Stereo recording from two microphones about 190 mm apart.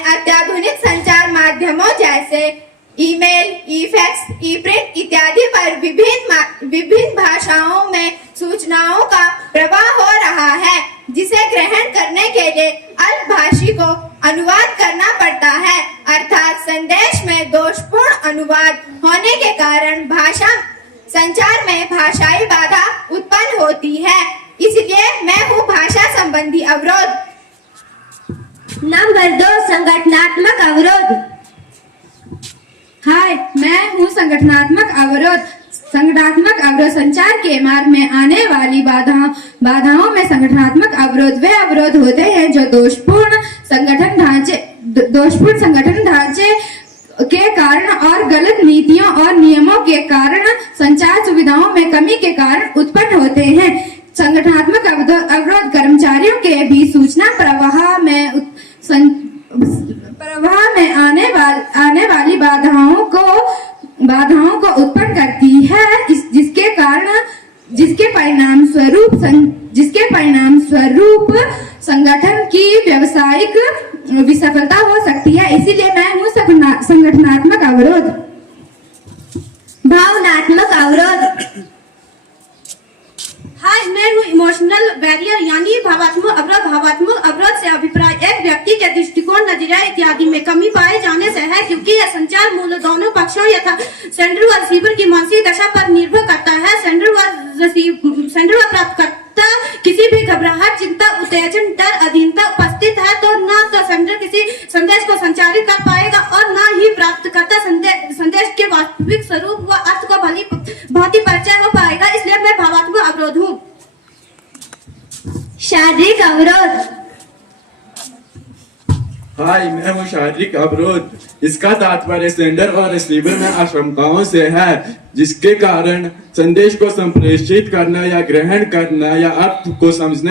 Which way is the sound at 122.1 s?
65° right (ahead or behind).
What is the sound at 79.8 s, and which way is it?
A woman's voice, 65° right (ahead or behind).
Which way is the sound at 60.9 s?
65° right (ahead or behind).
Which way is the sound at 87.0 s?
65° right (ahead or behind).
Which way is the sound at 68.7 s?
65° right (ahead or behind).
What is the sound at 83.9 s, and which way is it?
A woman's voice, 65° right (ahead or behind).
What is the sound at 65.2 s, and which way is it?
Music, 65° right (ahead or behind).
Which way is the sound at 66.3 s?
65° right (ahead or behind).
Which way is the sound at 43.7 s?
65° right (ahead or behind).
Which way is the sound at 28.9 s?
70° right (ahead or behind).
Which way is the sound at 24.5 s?
70° right (ahead or behind).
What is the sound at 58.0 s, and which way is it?
A woman's voice, 65° right (ahead or behind).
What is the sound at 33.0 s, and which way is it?
A woman's voice, 65° right (ahead or behind).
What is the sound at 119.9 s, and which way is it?
Speech, 65° right (ahead or behind).